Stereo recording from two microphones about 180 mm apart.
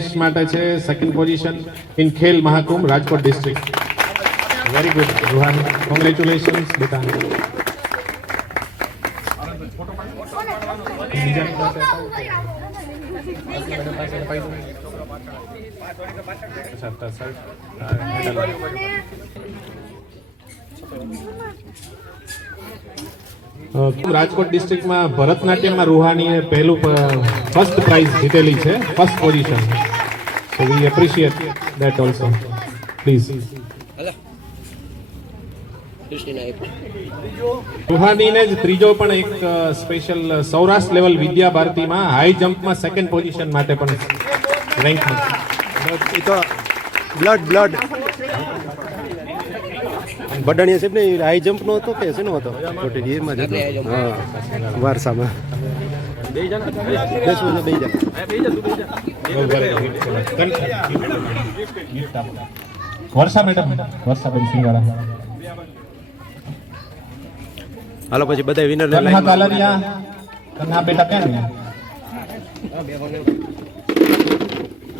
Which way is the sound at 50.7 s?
20° right (ahead or behind).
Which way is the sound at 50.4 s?
5° right (ahead or behind).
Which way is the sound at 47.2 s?
5° right (ahead or behind).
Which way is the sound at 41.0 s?
35° right (ahead or behind).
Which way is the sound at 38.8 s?
35° right (ahead or behind).